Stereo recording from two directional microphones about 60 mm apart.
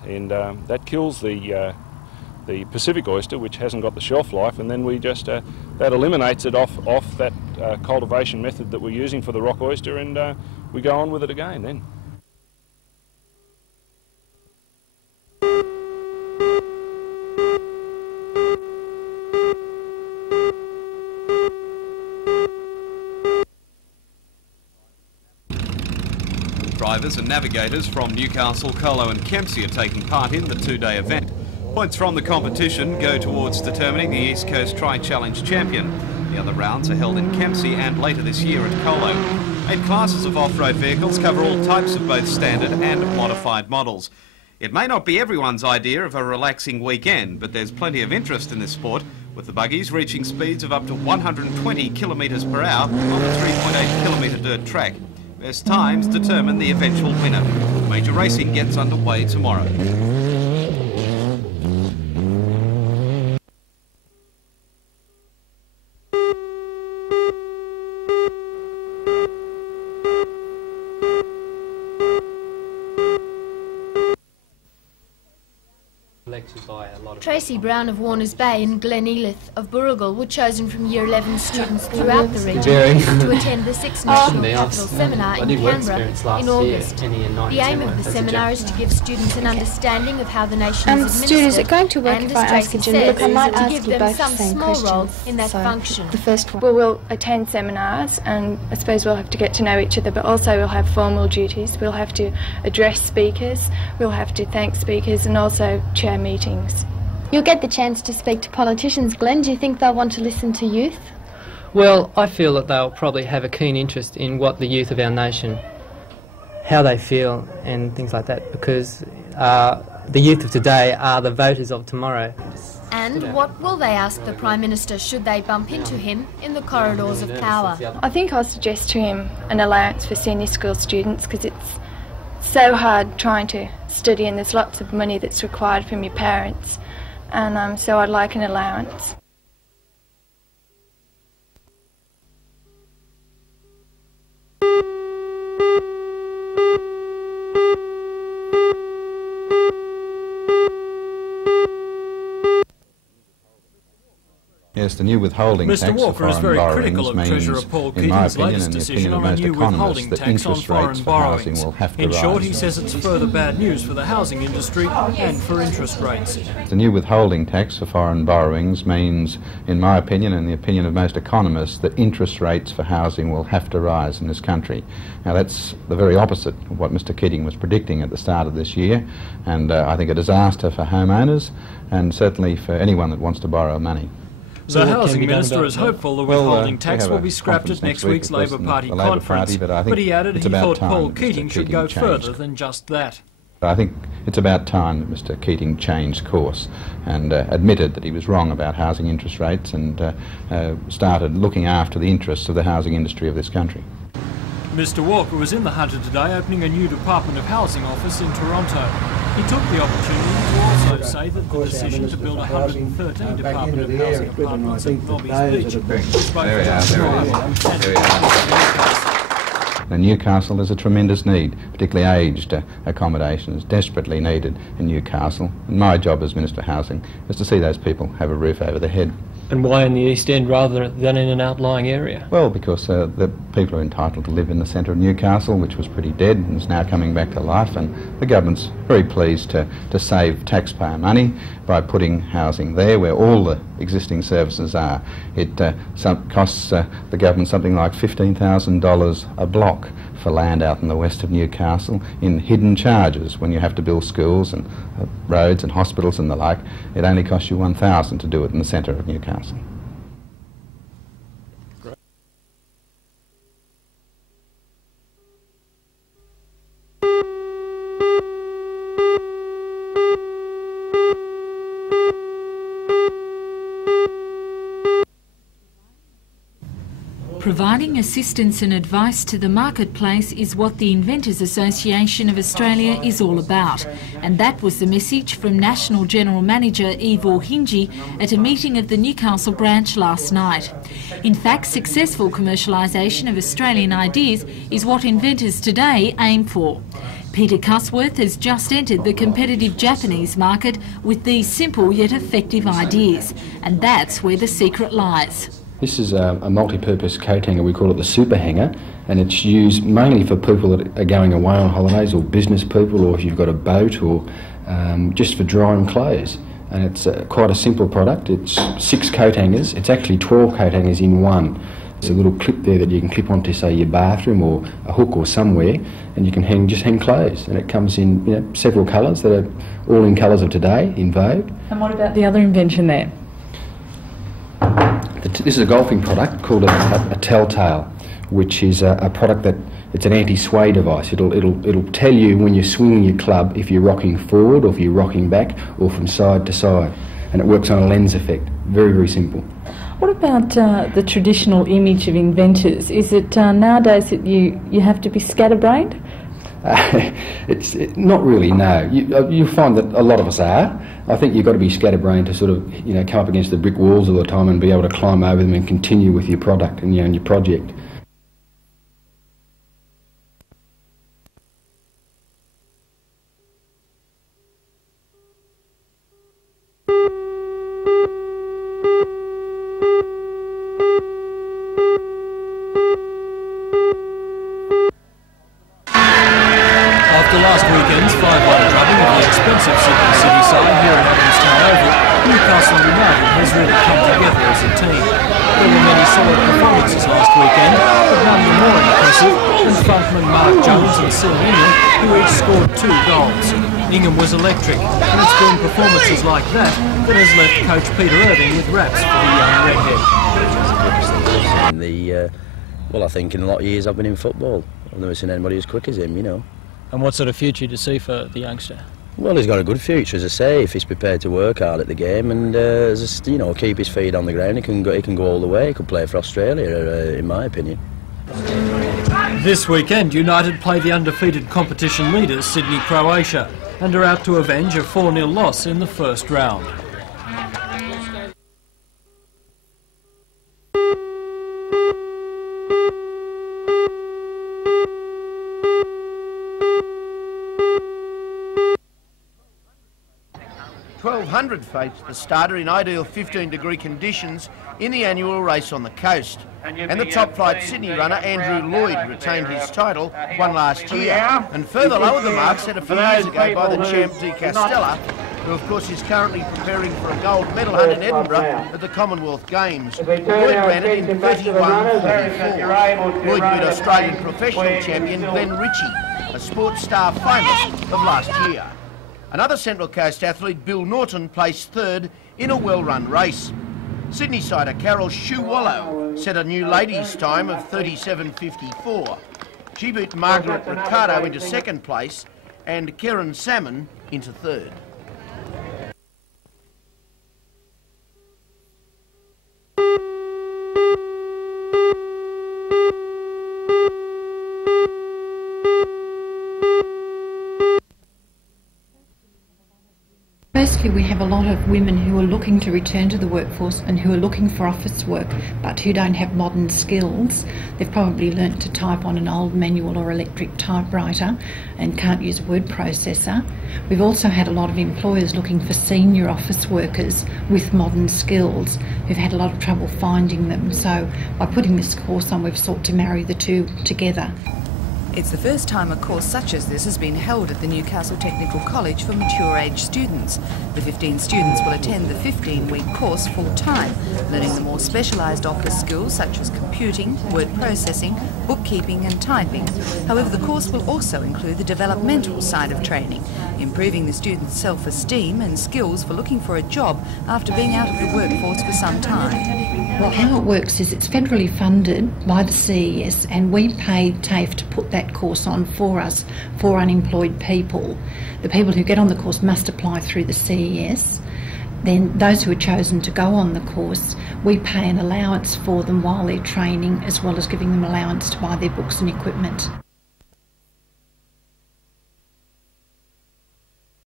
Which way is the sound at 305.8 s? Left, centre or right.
Right.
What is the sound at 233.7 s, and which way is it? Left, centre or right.
Speech, right.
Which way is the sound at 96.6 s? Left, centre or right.
Centre.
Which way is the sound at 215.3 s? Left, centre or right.
Right.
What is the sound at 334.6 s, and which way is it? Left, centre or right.
Speech, right.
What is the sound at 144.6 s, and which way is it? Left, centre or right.
Busy signal, centre.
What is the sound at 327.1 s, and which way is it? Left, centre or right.
Speech, right.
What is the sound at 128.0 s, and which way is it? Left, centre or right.
A woman's voice, right.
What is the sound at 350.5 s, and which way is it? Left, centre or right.
Speech, right.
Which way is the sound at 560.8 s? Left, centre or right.
Right.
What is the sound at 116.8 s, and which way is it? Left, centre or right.
Speech, right.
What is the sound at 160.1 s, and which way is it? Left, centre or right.
Speech, right.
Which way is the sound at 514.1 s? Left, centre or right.
Right.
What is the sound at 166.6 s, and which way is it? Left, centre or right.
Speech, right.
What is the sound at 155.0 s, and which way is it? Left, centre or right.
Speech, right.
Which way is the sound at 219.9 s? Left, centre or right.
Right.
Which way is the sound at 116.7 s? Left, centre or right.
Right.